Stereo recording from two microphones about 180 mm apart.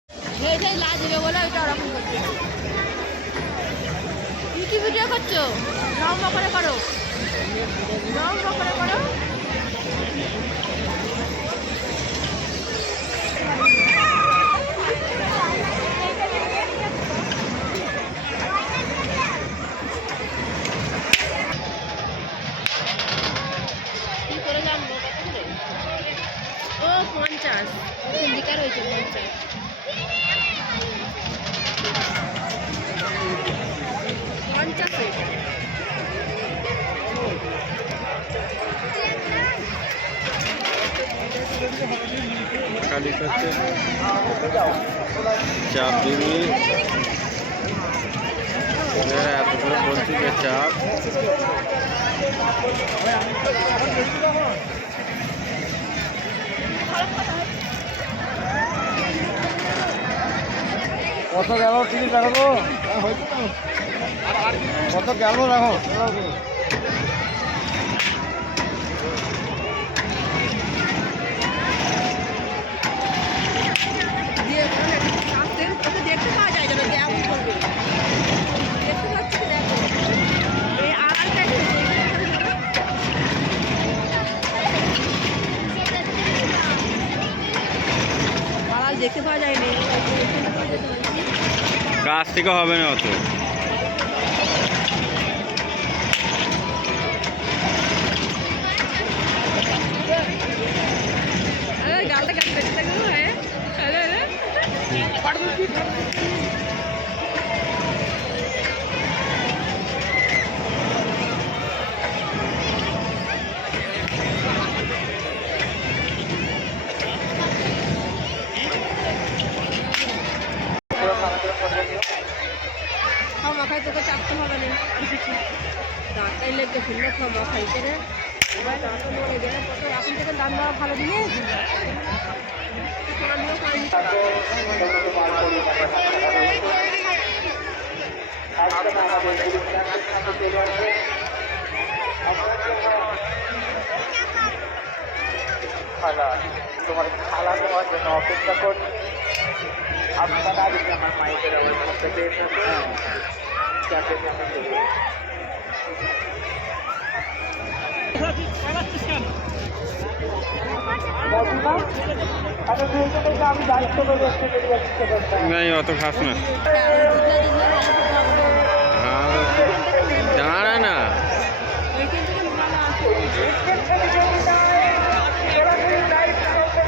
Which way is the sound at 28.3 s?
50° left (ahead or behind).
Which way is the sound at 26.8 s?
90° left.